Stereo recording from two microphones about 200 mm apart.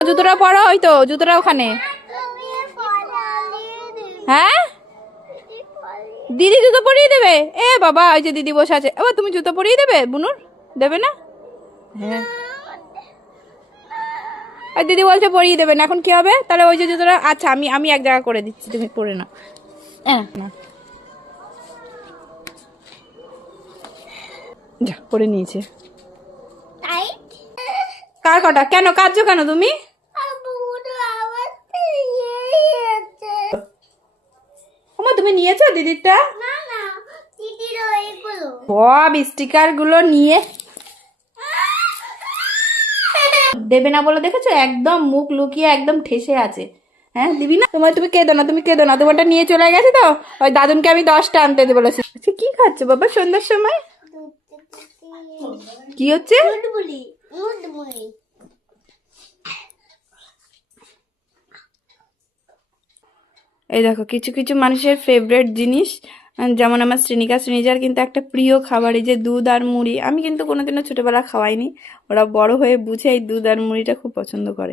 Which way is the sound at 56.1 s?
Centre (ahead or behind).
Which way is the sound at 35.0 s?
20° right (ahead or behind).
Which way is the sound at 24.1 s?
Centre (ahead or behind).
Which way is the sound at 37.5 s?
5° right (ahead or behind).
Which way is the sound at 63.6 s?
5° left (ahead or behind).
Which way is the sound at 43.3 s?
10° right (ahead or behind).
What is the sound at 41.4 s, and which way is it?
Screaming, 10° right (ahead or behind).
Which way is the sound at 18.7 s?
20° right (ahead or behind).